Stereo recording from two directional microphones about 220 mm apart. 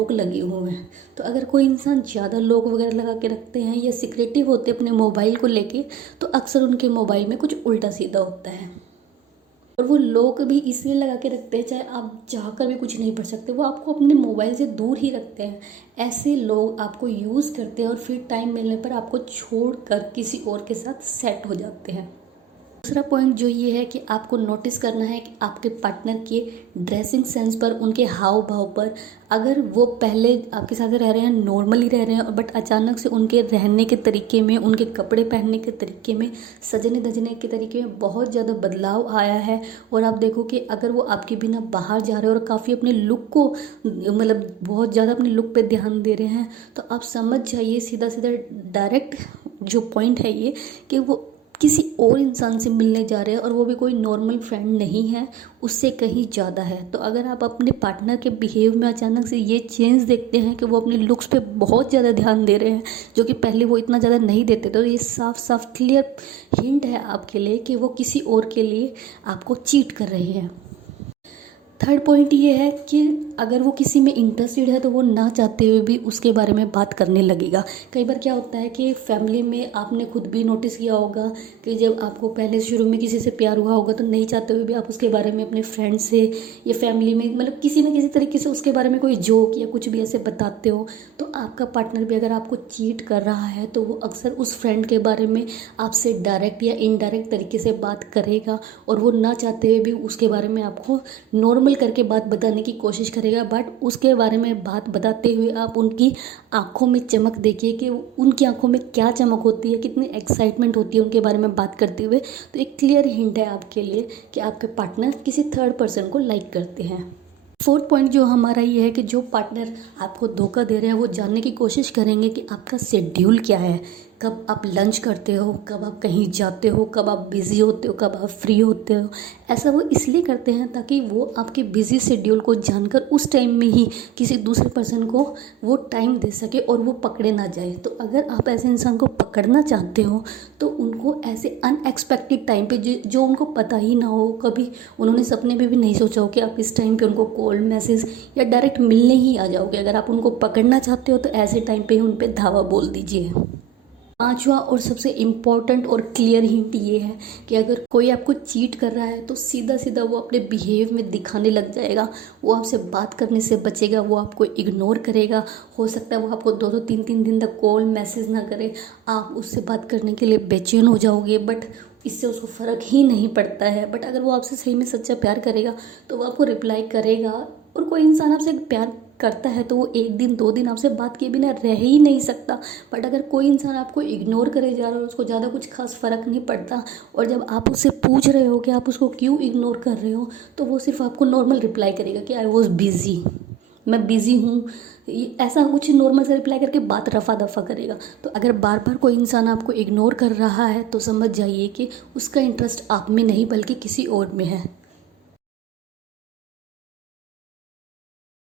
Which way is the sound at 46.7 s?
40° right (ahead or behind).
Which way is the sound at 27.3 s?
40° right (ahead or behind).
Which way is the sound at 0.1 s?
40° right (ahead or behind).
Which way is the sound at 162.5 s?
40° right (ahead or behind).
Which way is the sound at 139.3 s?
45° right (ahead or behind).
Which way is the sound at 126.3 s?
45° right (ahead or behind).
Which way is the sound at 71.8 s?
40° right (ahead or behind).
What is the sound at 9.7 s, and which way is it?
A woman's voice, 35° right (ahead or behind).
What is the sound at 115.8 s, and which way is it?
A woman's voice, 40° right (ahead or behind).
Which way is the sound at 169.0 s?
40° right (ahead or behind).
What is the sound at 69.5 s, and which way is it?
A woman's voice, 40° right (ahead or behind).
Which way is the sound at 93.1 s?
40° right (ahead or behind).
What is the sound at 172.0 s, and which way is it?
Speech, 35° right (ahead or behind).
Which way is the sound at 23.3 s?
40° right (ahead or behind).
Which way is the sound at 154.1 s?
40° right (ahead or behind).